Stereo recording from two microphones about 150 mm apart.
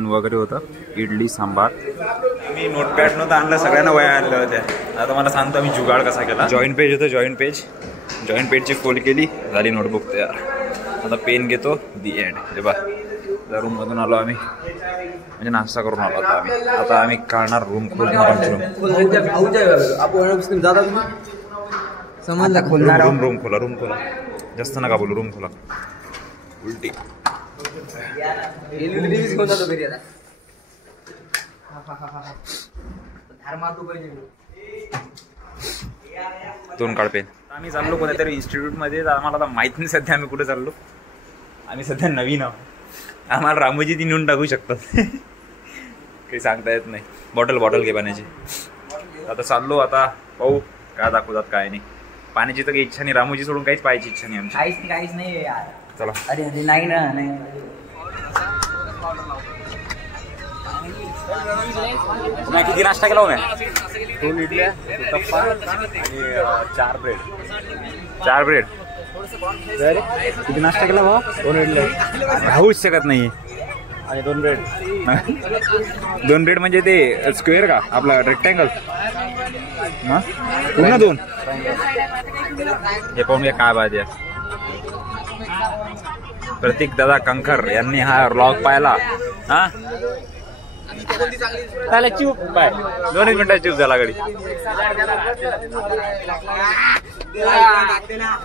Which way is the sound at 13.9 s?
35° right (ahead or behind).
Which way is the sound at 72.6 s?
90° right.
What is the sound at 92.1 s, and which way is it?
A man's voice, 40° right (ahead or behind).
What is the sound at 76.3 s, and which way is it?
Speech, 90° right.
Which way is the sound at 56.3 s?
10° left (ahead or behind).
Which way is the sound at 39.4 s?
10° right (ahead or behind).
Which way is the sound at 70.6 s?
85° right.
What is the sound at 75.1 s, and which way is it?
Speech, 90° right.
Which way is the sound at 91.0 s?
20° right (ahead or behind).